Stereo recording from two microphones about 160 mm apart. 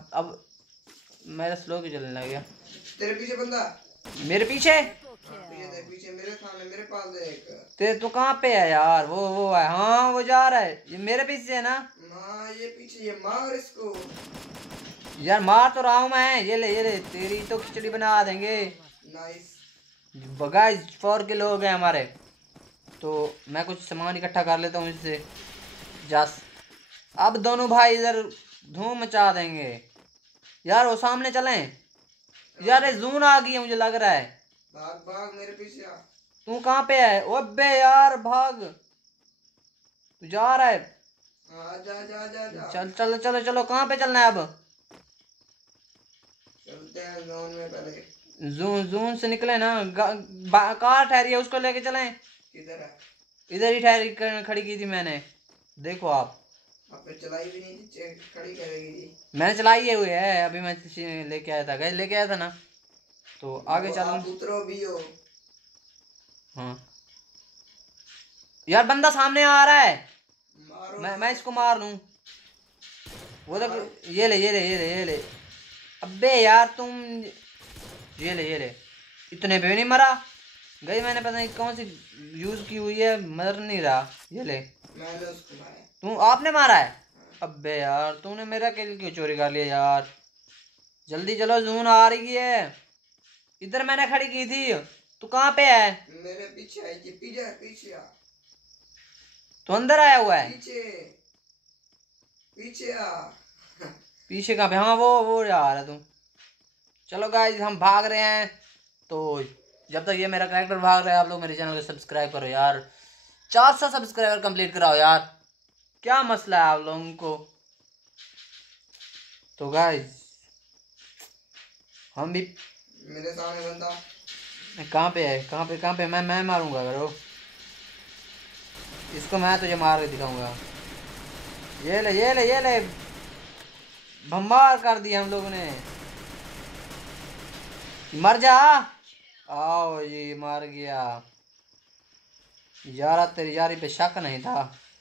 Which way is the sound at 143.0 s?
15° right (ahead or behind).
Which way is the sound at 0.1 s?
10° right (ahead or behind).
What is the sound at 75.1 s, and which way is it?
Music, centre (ahead or behind).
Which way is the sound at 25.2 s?
Centre (ahead or behind).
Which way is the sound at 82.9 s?
15° right (ahead or behind).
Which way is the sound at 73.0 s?
Centre (ahead or behind).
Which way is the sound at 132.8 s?
Centre (ahead or behind).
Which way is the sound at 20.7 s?
15° right (ahead or behind).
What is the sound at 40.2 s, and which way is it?
Speech, 10° right (ahead or behind).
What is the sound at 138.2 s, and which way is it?
Speech, 15° right (ahead or behind).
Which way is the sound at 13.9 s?
Centre (ahead or behind).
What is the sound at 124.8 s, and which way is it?
Speech, 15° right (ahead or behind).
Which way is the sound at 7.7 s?
10° right (ahead or behind).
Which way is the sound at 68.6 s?
15° right (ahead or behind).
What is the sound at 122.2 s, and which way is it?
Speech, 10° right (ahead or behind).